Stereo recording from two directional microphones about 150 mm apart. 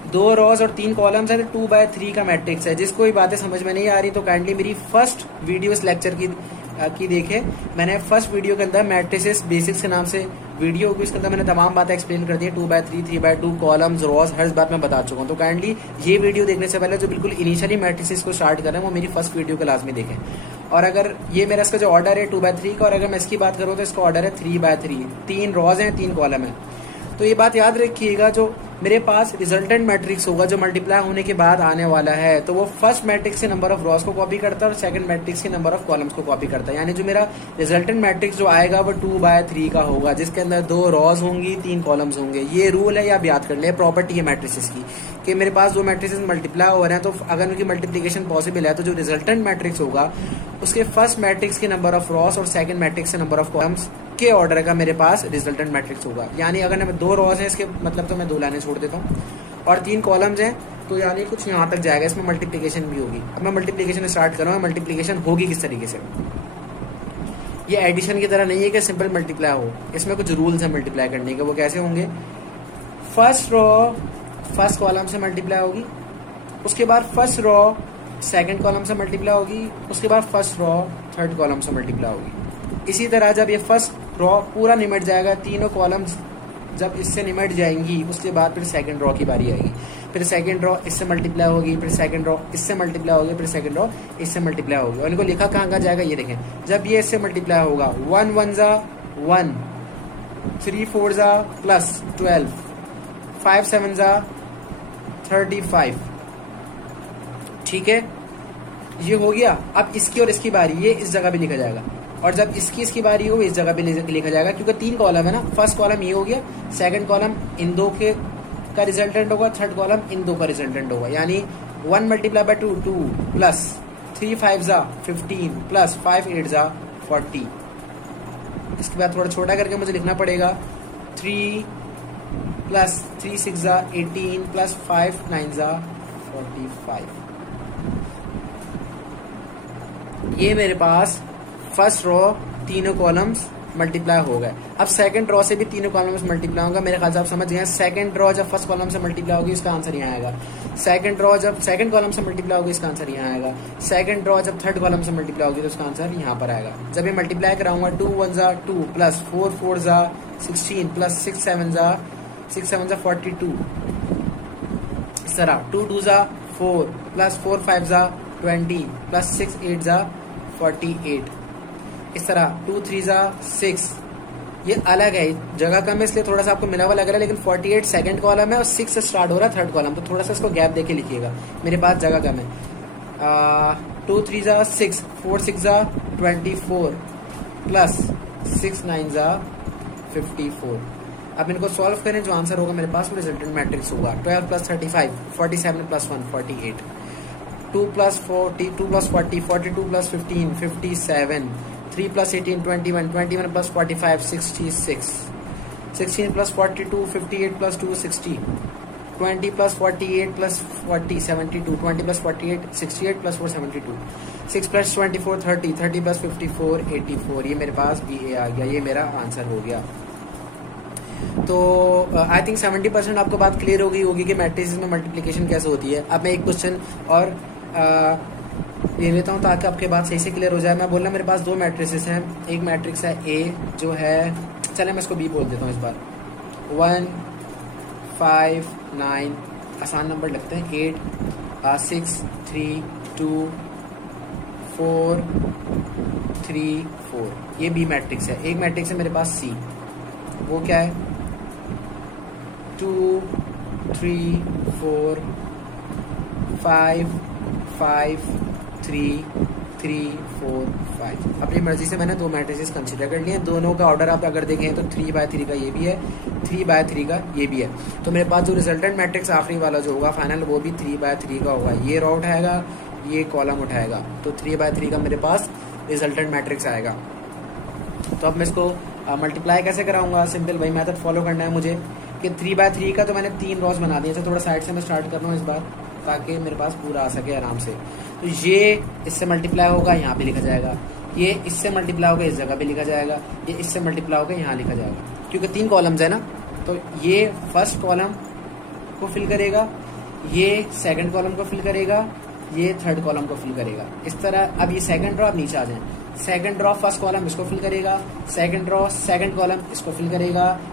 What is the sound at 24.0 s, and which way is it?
Speech, 65° left (ahead or behind).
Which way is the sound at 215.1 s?
70° left (ahead or behind).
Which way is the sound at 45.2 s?
90° left.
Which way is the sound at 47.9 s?
85° left.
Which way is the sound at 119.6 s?
60° left (ahead or behind).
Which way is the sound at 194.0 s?
70° left (ahead or behind).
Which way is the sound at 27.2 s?
90° left.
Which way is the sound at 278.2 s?
65° left (ahead or behind).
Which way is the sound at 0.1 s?
65° left (ahead or behind).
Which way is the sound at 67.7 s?
70° left (ahead or behind).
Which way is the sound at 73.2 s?
65° left (ahead or behind).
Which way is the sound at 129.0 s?
65° left (ahead or behind).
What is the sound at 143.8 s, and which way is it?
A man's voice, 85° left.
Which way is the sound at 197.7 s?
70° left (ahead or behind).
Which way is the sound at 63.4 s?
70° left (ahead or behind).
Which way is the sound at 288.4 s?
65° left (ahead or behind).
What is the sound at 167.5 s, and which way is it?
Speech, 70° left (ahead or behind).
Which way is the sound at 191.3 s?
80° left.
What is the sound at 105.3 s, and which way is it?
Speech, 75° left (ahead or behind).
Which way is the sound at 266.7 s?
70° left (ahead or behind).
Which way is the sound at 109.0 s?
65° left (ahead or behind).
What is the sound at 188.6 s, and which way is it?
Speech, 70° left (ahead or behind).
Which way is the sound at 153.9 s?
85° left.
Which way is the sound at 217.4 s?
75° left (ahead or behind).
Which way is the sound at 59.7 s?
85° left.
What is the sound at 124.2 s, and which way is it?
Speech, 65° left (ahead or behind).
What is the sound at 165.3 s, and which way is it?
A woman's voice, 85° left.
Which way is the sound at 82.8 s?
70° left (ahead or behind).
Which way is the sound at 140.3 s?
90° left.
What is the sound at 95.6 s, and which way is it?
Speech, 70° left (ahead or behind).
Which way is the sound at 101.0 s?
65° left (ahead or behind).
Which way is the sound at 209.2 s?
65° left (ahead or behind).